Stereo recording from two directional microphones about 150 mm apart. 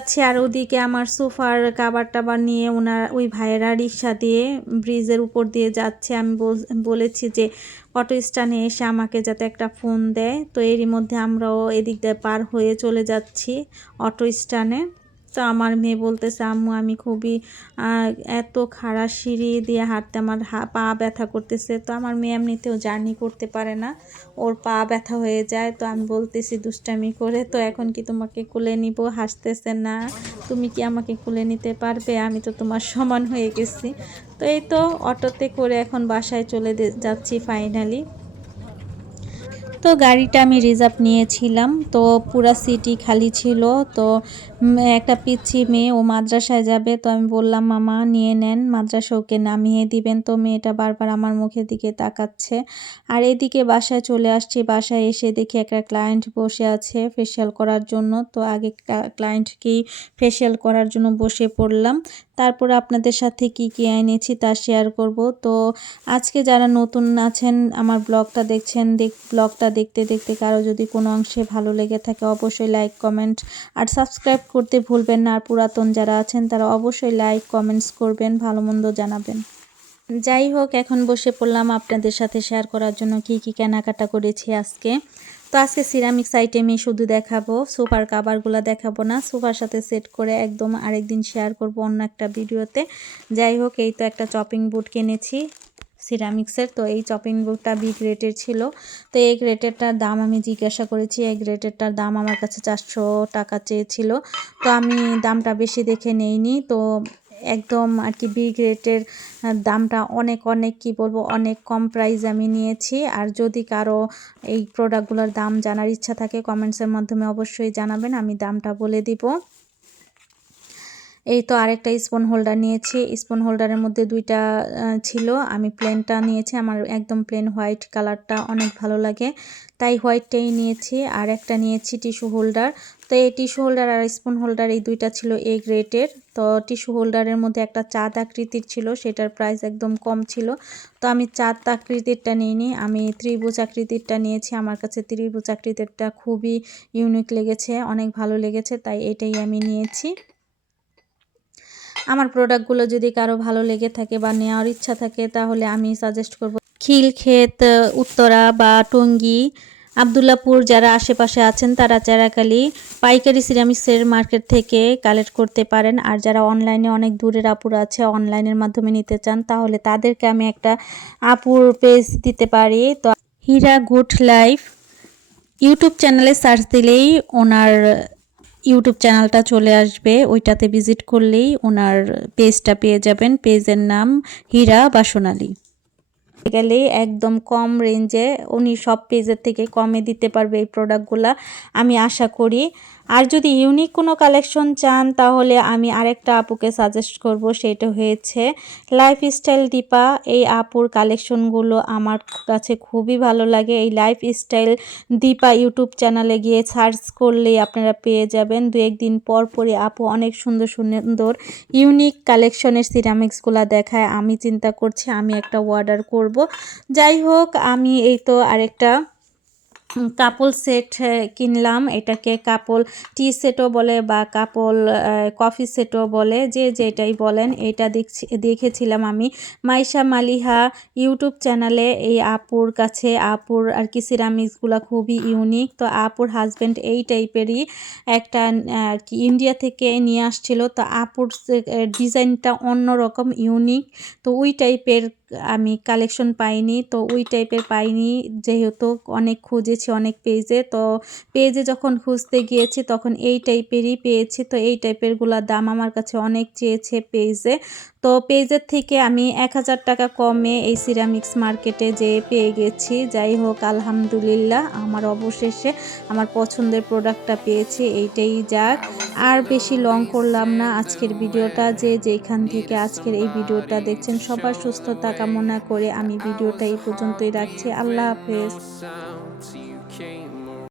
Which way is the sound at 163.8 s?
40° right (ahead or behind).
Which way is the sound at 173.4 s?
50° right (ahead or behind).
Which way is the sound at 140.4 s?
20° right (ahead or behind).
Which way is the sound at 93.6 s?
15° right (ahead or behind).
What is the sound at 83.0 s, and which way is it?
Speech, 25° right (ahead or behind).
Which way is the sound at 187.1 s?
15° right (ahead or behind).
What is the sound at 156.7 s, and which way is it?
Speech, 55° right (ahead or behind).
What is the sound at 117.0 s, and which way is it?
Speech, 20° right (ahead or behind).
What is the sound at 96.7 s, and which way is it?
Speech, 20° right (ahead or behind).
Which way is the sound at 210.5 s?
15° left (ahead or behind).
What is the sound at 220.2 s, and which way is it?
A woman's voice, 10° right (ahead or behind).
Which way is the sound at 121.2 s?
20° right (ahead or behind).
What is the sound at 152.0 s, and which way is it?
Speech, 20° right (ahead or behind).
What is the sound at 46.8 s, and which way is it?
Speech, 30° right (ahead or behind).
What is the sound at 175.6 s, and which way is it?
Speech, 55° right (ahead or behind).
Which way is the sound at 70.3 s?
25° right (ahead or behind).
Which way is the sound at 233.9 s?
20° right (ahead or behind).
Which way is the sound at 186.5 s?
15° right (ahead or behind).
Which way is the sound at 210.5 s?
15° right (ahead or behind).